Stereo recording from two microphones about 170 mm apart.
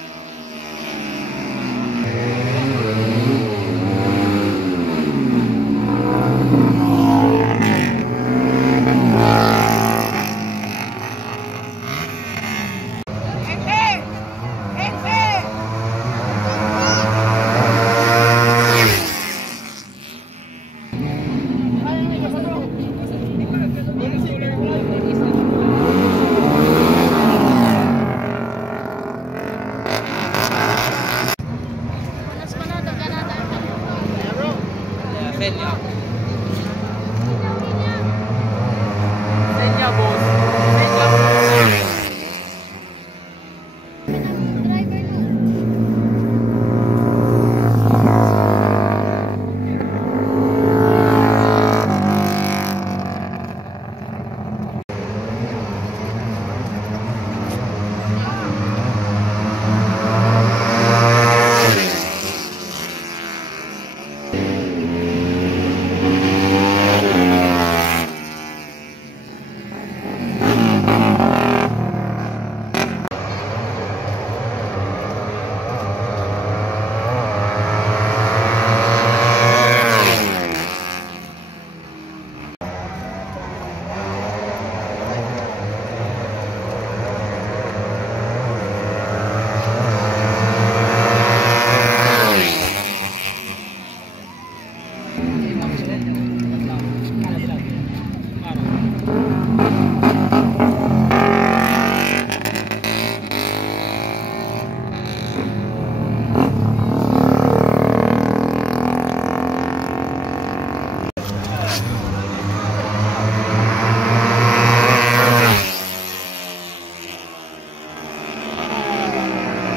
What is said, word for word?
Senya. Senya, boss. Senya.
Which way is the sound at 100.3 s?
20° right (ahead or behind).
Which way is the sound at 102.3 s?
90° left.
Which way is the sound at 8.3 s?
55° right (ahead or behind).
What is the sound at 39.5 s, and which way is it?
Vehicle, 10° left (ahead or behind).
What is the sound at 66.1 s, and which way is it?
Vehicle, 40° right (ahead or behind).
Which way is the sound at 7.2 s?
45° left (ahead or behind).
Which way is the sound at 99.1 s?
35° right (ahead or behind).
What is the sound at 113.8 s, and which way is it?
Vehicle, 5° left (ahead or behind).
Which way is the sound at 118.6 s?
30° right (ahead or behind).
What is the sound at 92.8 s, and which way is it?
Music, 45° right (ahead or behind).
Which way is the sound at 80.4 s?
30° right (ahead or behind).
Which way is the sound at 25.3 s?
30° right (ahead or behind).